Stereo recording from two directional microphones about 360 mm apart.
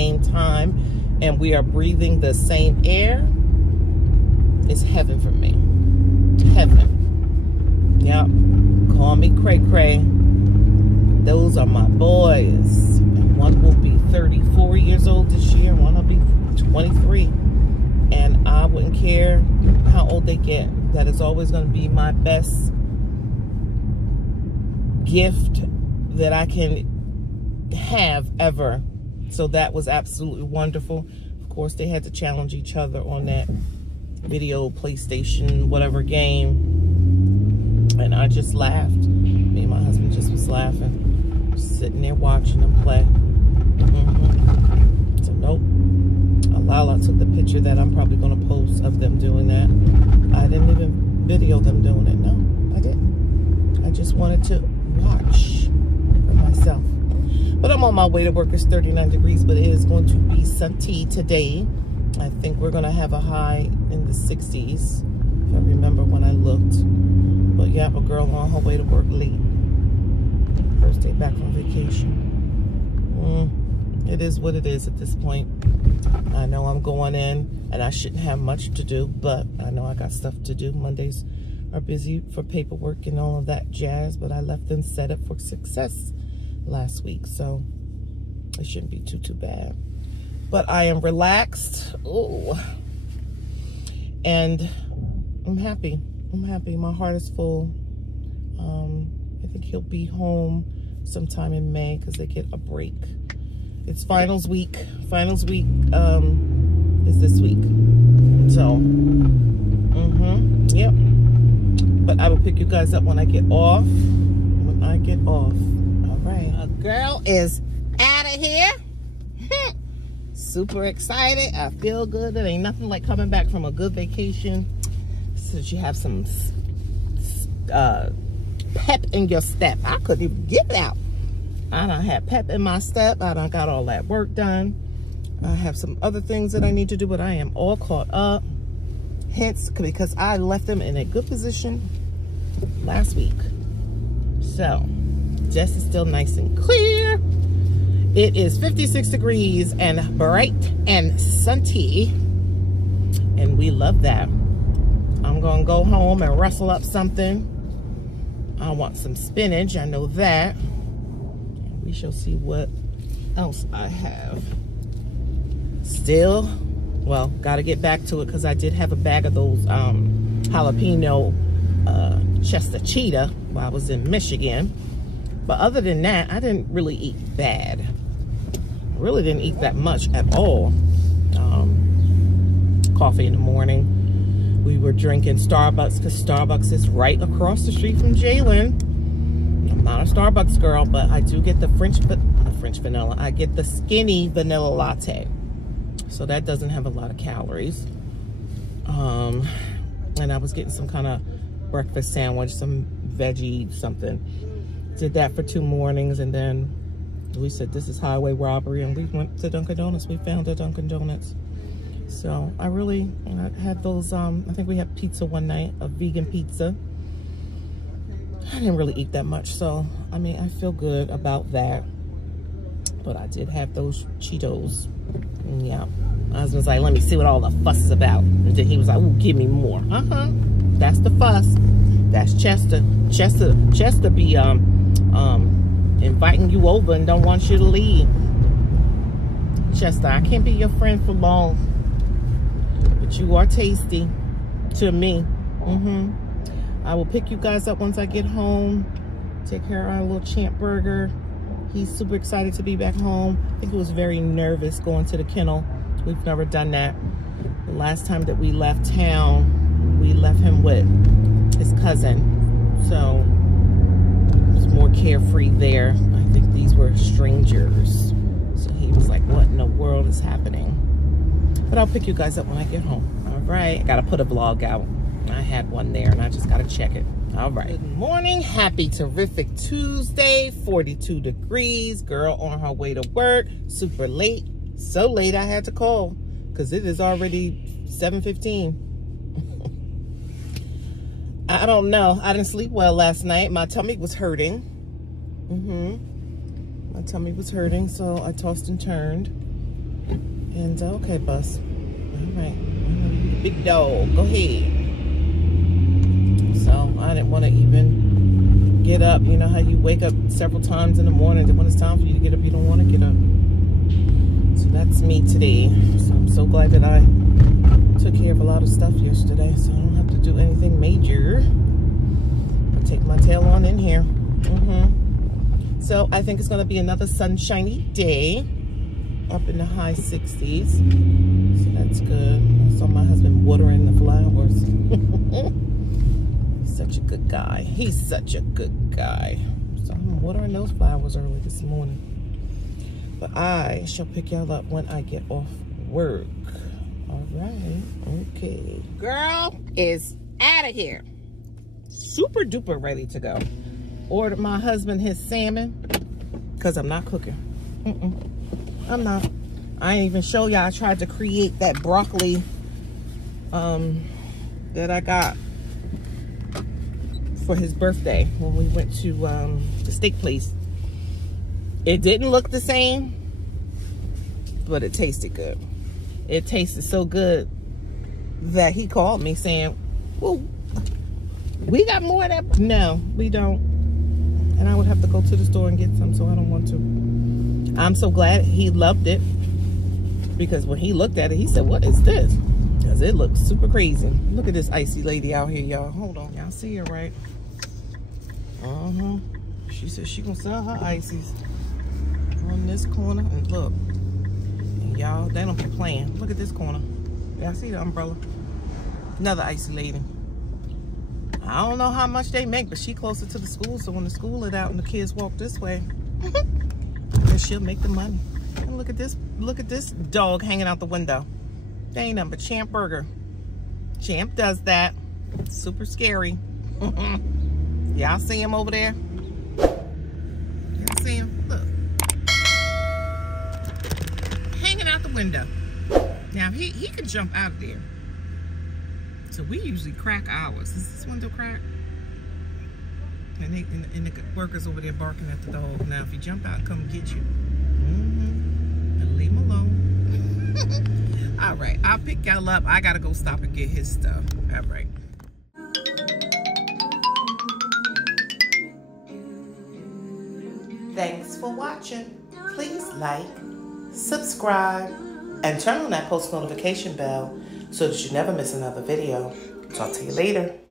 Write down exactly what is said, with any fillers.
same time, and we are breathing the same air, it's heaven for me. Heaven. Yep. Call me Cray Cray. Those are my boys. And one will be thirty-four years old this year. One will be twenty-three. And I wouldn't care how old they get. That is always going to be my best gift that I can have ever. So that was absolutely wonderful. Of course, they had to challenge each other on that video, PlayStation, whatever game. And I just laughed. Me and my husband just was laughing, sitting there watching them play. Mm-hmm. So nope. Lala took the picture that I'm probably going to post of them doing that. I didn't even video them doing it. No, I didn't. I just wanted to watch for myself. But I'm on my way to work. It's thirty-nine degrees, but it is going to be sunny today. I think we're going to have a high in the sixties, if I remember when I looked. But yeah, a girl on her way to work late. First day back from vacation. Mm, it is what it is at this point. I know I'm going in and I shouldn't have much to do, but I know I got stuff to do. Mondays are busy for paperwork and all of that jazz, but I left them set up for success last week, so it shouldn't be too, too bad. But I am relaxed. Ooh. And I'm happy. I'm happy. My heart is full. Um, I think he'll be home sometime in May because they get a break. It's finals week. Finals week um, is this week. So, mm-hmm, yep. But I will pick you guys up when I get off. When I get off. All right. A girl is out of here. Super excited. I feel good. There ain't nothing like coming back from a good vacation so that you have some uh, pep in your step. I couldn't even get it out. I done had pep in my step. I done got all that work done. I have some other things that I need to do, but I am all caught up. Hence, because I left them in a good position last week. So, Jess is still nice and clear. It is fifty-six degrees and bright and sunny. And we love that. I'm going to go home and rustle up something. I want some spinach. I know that. We shall see what else I have. Still, well, got to get back to it because I did have a bag of those um, jalapeno uh, Chester Cheetah while I was in Michigan. But other than that, I didn't really eat bad. I really didn't eat that much at all. Um, coffee in the morning. We were drinking Starbucks because Starbucks is right across the street from Jalen. I'm not a Starbucks girl, but I do get the French, the French vanilla. I get the skinny vanilla latte. So that doesn't have a lot of calories. Um, and I was getting some kind of breakfast sandwich, some veggie something. Did that for two mornings, and then we said this is highway robbery, and we went to Dunkin' Donuts. We found a Dunkin' Donuts. So I really I had those, um, I think we had pizza one night, a vegan pizza. I didn't really eat that much, so I mean, I feel good about that. But I did have those Cheetos. Yeah. My husband was like, let me see what all the fuss is about. And then he was like, ooh, give me more. Uh-huh. That's the fuss. That's Chester. Chester, Chester be um um inviting you over and don't want you to leave. Chester, I can't be your friend for long. But you are tasty to me. Mm-hmm. I will pick you guys up once I get home. Take care of our little champ burger. He's super excited to be back home. I think he was very nervous going to the kennel. We've never done that. The last time that we left town, we left him with his cousin. So it was more carefree there. I think these were strangers. So he was like, what in the world is happening? But I'll pick you guys up when I get home. All right, I gotta put a vlog out. I had one there and I just gotta check it. All right. Good morning, happy terrific Tuesday, forty-two degrees. Girl on her way to work, super late. So late I had to call because it is already seven fifteen. I don't know. I didn't sleep well last night. My tummy was hurting. Mm-hmm. My tummy was hurting, so I tossed and turned. And, uh, okay, bus. All right. Mm-hmm. Big dog, go ahead. So, I didn't want to even get up. You know how you wake up several times in the morning, and when it's time for you to get up, you don't want to get up. So, that's me today. So, I'm so glad that I took care of a lot of stuff yesterday, so I don't have to do anything major. I'll take my tail on in here. Mm-hmm. So, I think it's going to be another sunshiny day. Up in the high sixties. So that's good. I saw my husband watering the flowers. Such a good guy. He's such a good guy. So I'm watering those flowers early this morning. But I shall pick y'all up when I get off work. All right. Okay. Girl is out of here. Super duper ready to go. Ordered my husband his salmon because I'm not cooking. Mm-mm. I'm not. I ain't even show y'all. I tried to create that broccoli um, that I got for his birthday when we went to um, the steak place. It didn't look the same, but it tasted good. It tasted so good that he called me saying, well, we got more of that. No, we don't. And I would have to go to the store and get some, so I don't want to. I'm so glad he loved it, because when he looked at it, he said, what is this? Because it looks super crazy. Look at this icy lady out here, y'all. Hold on. Y'all see her, right? Uh-huh. She said she gonna sell her ices on this corner. And look, and y'all, they don't be playing. Look at this corner. Y'all see the umbrella? Another icy lady. I don't know how much they make, but she closer to the school, so when the school let out and the kids walk this way, she'll make the money. And look at this, look at this dog hanging out the window. They ain't nothing but Champ Burger. Champ does that. Super scary. Y'all see him over there? Y'all see him? Look. Hanging out the window. Now he, he can jump out of there. So we usually crack ours. Is this window cracked? And, they, and, and the workers over there barking at the dog. Now, if you jump out, come get you. Mm-hmm. And leave him alone. All right, I'll pick y'all up. I gotta go stop and get his stuff. All right. Thanks for watching. Please like, subscribe, and turn on that post notification bell so that you never miss another video. Talk to you later.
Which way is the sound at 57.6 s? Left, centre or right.
Centre.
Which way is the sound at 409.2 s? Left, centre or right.
Centre.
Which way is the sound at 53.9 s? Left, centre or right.
Centre.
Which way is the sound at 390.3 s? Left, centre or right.
Centre.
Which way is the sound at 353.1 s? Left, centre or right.
Centre.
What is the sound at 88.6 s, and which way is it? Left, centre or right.
Speech, centre.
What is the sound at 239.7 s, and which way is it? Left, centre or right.
Speech, centre.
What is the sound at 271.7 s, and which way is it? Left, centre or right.
Speech, centre.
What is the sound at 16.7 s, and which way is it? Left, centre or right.
Speech, centre.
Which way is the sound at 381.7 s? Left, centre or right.
Centre.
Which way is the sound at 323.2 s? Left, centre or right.
Centre.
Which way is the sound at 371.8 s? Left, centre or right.
Centre.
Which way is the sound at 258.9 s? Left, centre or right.
Centre.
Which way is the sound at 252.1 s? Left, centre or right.
Centre.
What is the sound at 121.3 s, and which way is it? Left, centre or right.
Speech, centre.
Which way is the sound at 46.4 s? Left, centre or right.
Centre.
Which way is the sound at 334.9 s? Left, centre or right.
Centre.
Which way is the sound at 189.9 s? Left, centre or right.
Centre.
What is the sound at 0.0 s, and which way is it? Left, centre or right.
Vehicle, centre.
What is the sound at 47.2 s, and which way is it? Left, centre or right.
Speech, centre.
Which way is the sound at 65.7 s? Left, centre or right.
Centre.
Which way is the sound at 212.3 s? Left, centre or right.
Centre.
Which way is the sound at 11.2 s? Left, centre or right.
Centre.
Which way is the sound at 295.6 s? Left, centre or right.
Centre.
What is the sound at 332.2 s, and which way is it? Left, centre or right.
Speech, centre.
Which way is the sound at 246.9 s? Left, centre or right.
Centre.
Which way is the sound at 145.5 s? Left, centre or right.
Centre.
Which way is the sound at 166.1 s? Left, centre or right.
Centre.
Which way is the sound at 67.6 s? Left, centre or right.
Centre.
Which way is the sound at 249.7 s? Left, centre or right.
Centre.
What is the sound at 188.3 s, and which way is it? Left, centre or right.
Vehicle, centre.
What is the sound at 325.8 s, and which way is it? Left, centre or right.
Speech, centre.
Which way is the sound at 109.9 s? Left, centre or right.
Centre.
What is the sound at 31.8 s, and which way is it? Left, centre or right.
Speech, centre.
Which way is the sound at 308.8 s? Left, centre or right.
Centre.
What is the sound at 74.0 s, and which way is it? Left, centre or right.
Speech, centre.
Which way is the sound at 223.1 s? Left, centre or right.
Centre.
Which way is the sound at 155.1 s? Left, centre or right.
Centre.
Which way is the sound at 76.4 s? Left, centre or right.
Centre.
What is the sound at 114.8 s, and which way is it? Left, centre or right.
Vehicle, centre.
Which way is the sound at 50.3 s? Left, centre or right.
Centre.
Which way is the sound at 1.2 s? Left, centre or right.
Centre.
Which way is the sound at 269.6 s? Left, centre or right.
Centre.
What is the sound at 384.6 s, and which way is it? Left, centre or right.
Speech, centre.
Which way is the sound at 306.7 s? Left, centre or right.
Centre.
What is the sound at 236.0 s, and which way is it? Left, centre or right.
Speech, centre.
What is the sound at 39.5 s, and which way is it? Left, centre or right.
Rumble, centre.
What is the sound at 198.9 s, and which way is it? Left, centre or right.
Speech, centre.